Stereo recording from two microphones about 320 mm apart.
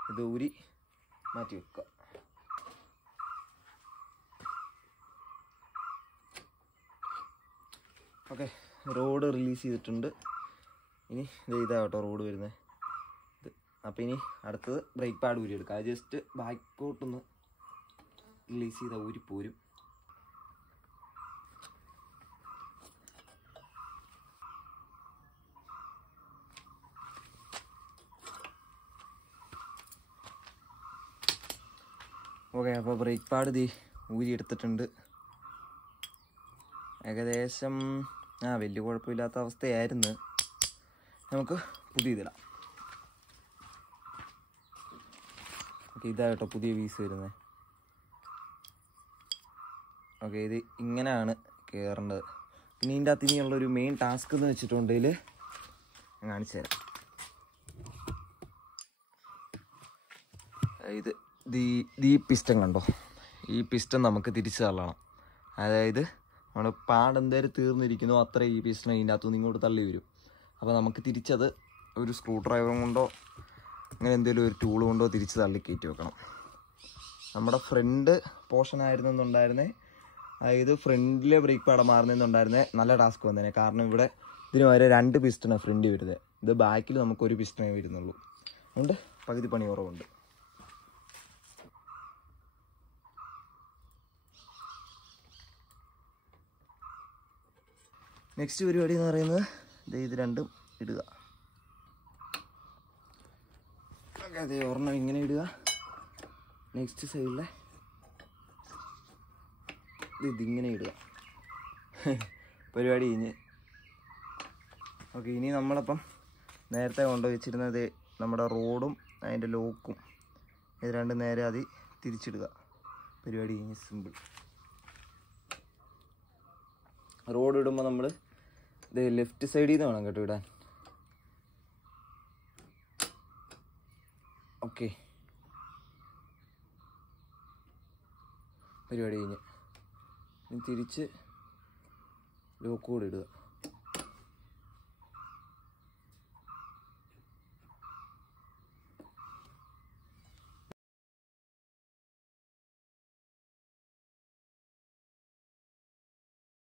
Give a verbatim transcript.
ഇത് ഊരി മാറ്റി വെക്കുക. ഓക്കെ, റോഡ് റിലീസ് ചെയ്തിട്ടുണ്ട്. ഇനി ഇത് ഇതാകട്ടോ റോഡ് വരുന്നത് ഇത്. അപ്പോൾ ഇനി അടുത്തത് ബ്രേക്ക് പാഡ് ഊരി എടുക്കുക. ജസ്റ്റ് ബാക്കോട്ടൊന്ന് റിലീസ് ചെയ്താൽ ഊരിപ്പോരും. ഓക്കെ, അപ്പോൾ ബ്രേക്ക് പാഡ് ദീ ഊരി എടുത്തിട്ടുണ്ട്. ഏകദേശം ആ വലിയ കുഴപ്പമില്ലാത്ത അവസ്ഥയായിരുന്നു. നമുക്ക് പുതിയതിടാം. ഓക്കെ, ഇതാകട്ടോ പുതിയ പീസ് വരുന്നത്. ഓക്കെ, ഇത് ഇങ്ങനെയാണ് കയറേണ്ടത്. പിന്നെ ഇതിൻ്റെ അകത്ത് ഇനിയുള്ളൊരു മെയിൻ ടാസ്ക് എന്ന് വെച്ചിട്ടുണ്ടെങ്കിൽ ഞാൻ കാണിച്ചു തരാം. ഇത് ഈ പിസ്റ്റൺ കണ്ടോ, ഈ പിസ്റ്റൺ നമുക്ക് തിരിച്ചു തള്ളണം. അതായത് നമ്മൾ പാട് എന്തായാലും തീർന്നിരിക്കുന്നു അത്ര ഈ പിസ്റ്റൺ ഇതിൻ്റെ അകത്തുനിന്ന് ഇങ്ങോട്ട് തള്ളി വരും. അപ്പോൾ നമുക്ക് തിരിച്ചത് ഒരു സ്ക്രൂ ഡ്രൈവർ കൊണ്ടോ അങ്ങനെ എന്തെങ്കിലും ഒരു ടൂൾ കൊണ്ടോ തിരിച്ച് തള്ളി കയറ്റി വെക്കണം. നമ്മുടെ ഫ്രണ്ട് പോർഷൻ ആയിരുന്നെന്നുണ്ടായിരുന്നേ, അതായത് ഫ്രണ്ടിലെ ബ്രേക്ക് പാഡ് മാറുന്നെന്നുണ്ടായിരുന്നേ നല്ല ടാസ്ക് വന്നേനെ. കാരണം ഇവിടെ ഇതിന് വരെ രണ്ട് പിസ്റ്റണാണ് ഫ്രണ്ടിൽ വരുന്നത്. ഇത് ബാക്കിൽ നമുക്കൊരു പിസ്റ്റണേ വരുന്നുള്ളൂ. അതുകൊണ്ട് പകുതി പണി കുറവുണ്ട്. നെക്സ്റ്റ് പരിപാടി എന്ന് പറയുന്നത് ഇത് രണ്ടും ഇടുക. അതെ, ഒരെണ്ണം ഇങ്ങനെ ഇടുക. നെക്സ്റ്റ് സൈഡിലെ ഇതിങ്ങനെ ഇടുക. പരിപാടി കഴിഞ്ഞ്. ഓക്കെ, ഇനി നമ്മളപ്പം നേരത്തെ കൊണ്ടുവച്ചിരുന്നത് നമ്മുടെ റോഡും അതിൻ്റെ ലോക്കും ഇത് രണ്ടും നേരെ അതി തിരിച്ചിടുക. പരിപാടി കഴിഞ്ഞ്. സിമ്പിൾ. റോഡ് ഇടുമ്പോൾ നമ്മൾ ഇത് ലെഫ്റ്റ് സൈഡിൽ നിന്ന് വേണം കേട്ടോ ഇടാൻ. ഓക്കെ, പരിപാടി കഴിഞ്ഞ്. ഇനി തിരിച്ച് ലോക്ക് കൂടെ ഇടുക.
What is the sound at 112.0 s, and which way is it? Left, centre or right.
Speech, centre.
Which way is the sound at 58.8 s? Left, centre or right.
Centre.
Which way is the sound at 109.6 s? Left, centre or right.
Centre.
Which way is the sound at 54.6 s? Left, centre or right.
Right.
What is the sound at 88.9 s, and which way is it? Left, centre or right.
Speech, centre.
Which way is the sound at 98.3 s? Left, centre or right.
Centre.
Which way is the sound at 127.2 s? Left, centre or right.
Centre.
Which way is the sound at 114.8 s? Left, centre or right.
Centre.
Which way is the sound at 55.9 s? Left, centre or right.
Centre.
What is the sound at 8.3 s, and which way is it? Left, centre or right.
Speech, centre.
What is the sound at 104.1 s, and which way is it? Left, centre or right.
Cutlery, centre.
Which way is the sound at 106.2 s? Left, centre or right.
Centre.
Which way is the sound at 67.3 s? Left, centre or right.
Centre.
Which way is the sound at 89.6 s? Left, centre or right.
Centre.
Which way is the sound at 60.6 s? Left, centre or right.
Centre.